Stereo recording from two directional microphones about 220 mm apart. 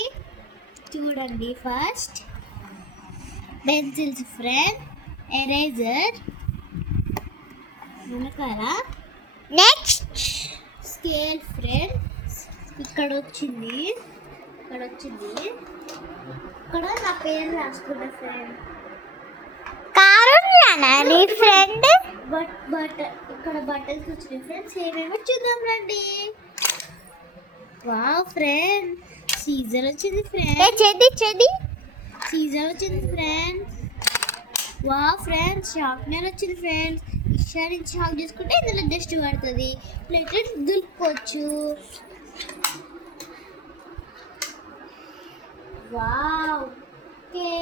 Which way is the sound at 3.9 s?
35° left (ahead or behind).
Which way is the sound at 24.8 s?
15° left (ahead or behind).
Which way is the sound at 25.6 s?
45° left (ahead or behind).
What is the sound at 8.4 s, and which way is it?
Speech, 25° left (ahead or behind).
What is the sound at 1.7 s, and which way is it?
Speech, 30° left (ahead or behind).